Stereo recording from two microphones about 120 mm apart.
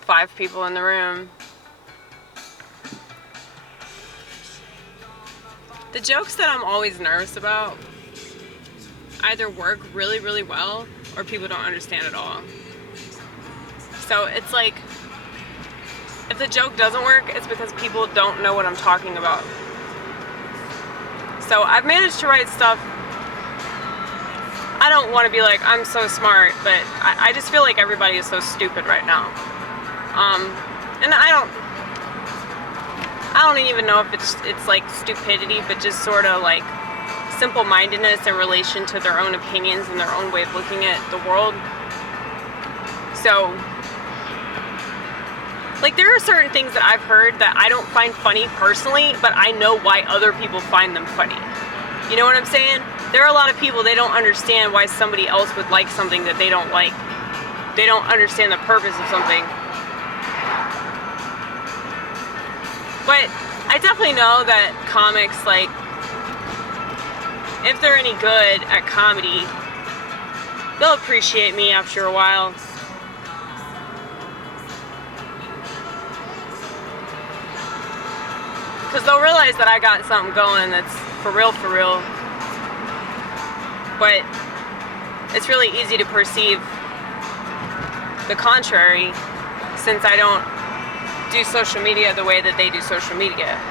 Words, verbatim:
Five people in the room. The jokes that I'm always nervous about either work really, really well or people don't understand at all. So it's like, if the joke doesn't work, it's because people don't know what I'm talking about. So I've managed to write stuff. I don't want to be like, I'm so smart, but I, I just feel like everybody is so stupid right now. Um, and I don't, I don't even know if it's, it's like stupidity, but just sort of like simple-mindedness in relation to their own opinions and their own way of looking at the world. So, like, there are certain things that I've heard that I don't find funny personally, but I know why other people find them funny. You know what I'm saying? There are a lot of people, they don't understand why somebody else would like something that they don't like. They don't understand the purpose of something. But I definitely know that comics, like, if they're any good at comedy, they'll appreciate me after a while. Because they'll realize that I got something going that's for real, for real. But it's really easy to perceive the contrary, since I don't do social media the way that they do social media.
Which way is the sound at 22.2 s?
30° left (ahead or behind).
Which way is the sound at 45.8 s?
30° left (ahead or behind).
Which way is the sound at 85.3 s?
30° left (ahead or behind).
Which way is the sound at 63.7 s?
30° left (ahead or behind).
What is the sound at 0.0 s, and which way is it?
Speech, 35° left (ahead or behind).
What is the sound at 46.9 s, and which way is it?
Speech, 25° left (ahead or behind).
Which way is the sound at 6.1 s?
30° left (ahead or behind).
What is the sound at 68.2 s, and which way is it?
Speech, 40° left (ahead or behind).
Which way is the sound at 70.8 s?
30° left (ahead or behind).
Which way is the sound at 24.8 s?
30° left (ahead or behind).